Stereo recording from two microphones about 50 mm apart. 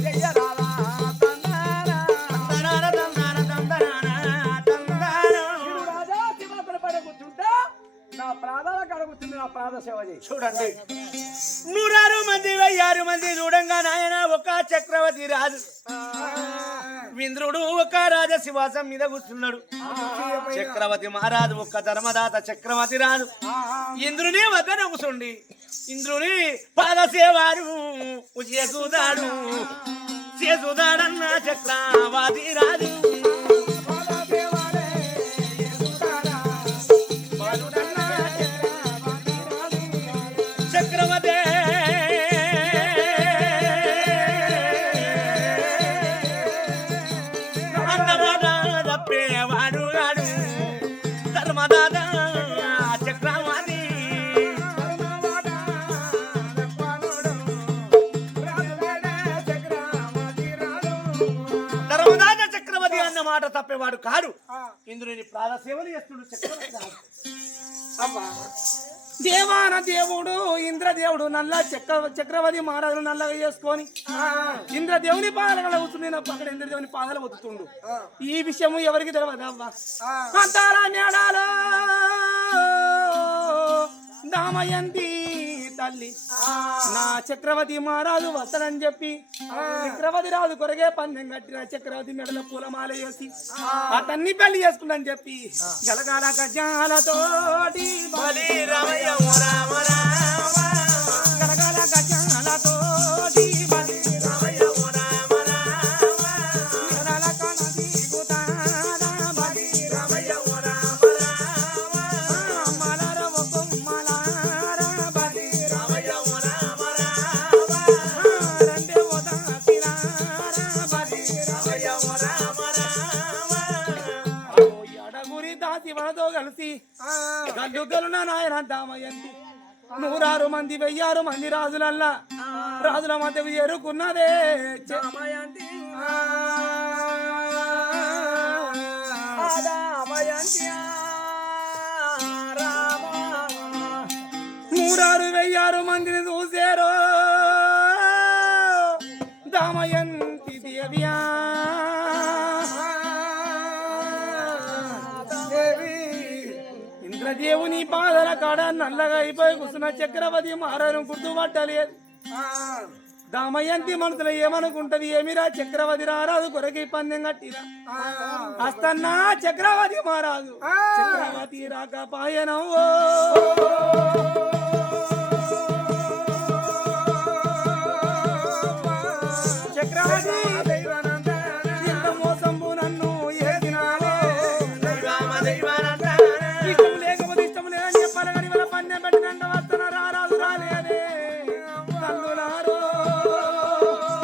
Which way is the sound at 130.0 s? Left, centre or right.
Left.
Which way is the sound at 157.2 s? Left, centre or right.
Left.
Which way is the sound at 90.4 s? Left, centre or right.
Left.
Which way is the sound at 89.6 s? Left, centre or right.
Right.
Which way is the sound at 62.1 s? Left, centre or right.
Centre.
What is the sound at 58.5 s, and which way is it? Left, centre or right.
Music, centre.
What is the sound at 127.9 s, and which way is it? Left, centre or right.
Speech, left.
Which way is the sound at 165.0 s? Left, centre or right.
Left.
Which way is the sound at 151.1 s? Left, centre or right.
Left.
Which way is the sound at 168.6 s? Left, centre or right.
Left.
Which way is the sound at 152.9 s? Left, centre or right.
Right.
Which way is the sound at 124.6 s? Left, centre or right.
Right.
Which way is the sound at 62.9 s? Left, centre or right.
Centre.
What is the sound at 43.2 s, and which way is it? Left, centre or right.
Music, centre.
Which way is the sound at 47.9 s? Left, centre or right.
Centre.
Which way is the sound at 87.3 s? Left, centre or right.
Left.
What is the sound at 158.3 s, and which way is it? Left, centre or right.
Speech, left.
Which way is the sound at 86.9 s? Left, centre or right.
Left.